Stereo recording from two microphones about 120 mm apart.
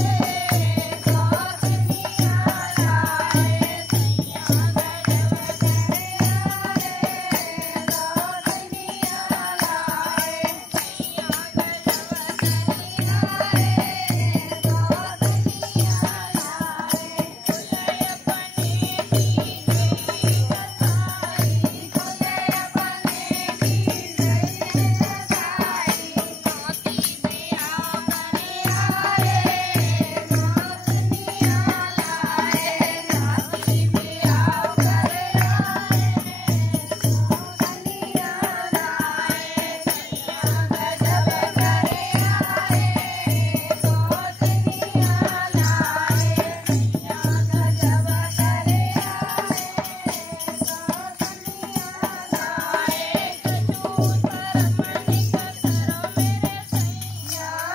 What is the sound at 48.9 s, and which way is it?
Music, 15° right (ahead or behind).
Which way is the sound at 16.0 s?
25° right (ahead or behind).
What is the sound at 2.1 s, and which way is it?
Music, 20° right (ahead or behind).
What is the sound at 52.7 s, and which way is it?
Music, 20° right (ahead or behind).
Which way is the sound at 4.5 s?
20° right (ahead or behind).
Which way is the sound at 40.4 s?
20° right (ahead or behind).